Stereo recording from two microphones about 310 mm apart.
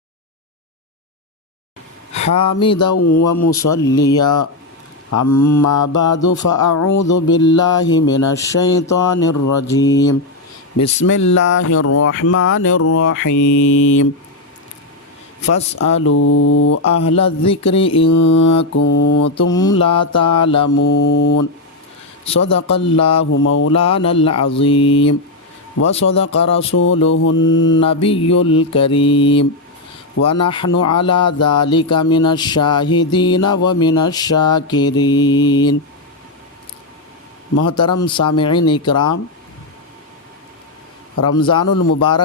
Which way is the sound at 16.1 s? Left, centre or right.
Left.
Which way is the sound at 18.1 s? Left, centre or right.
Left.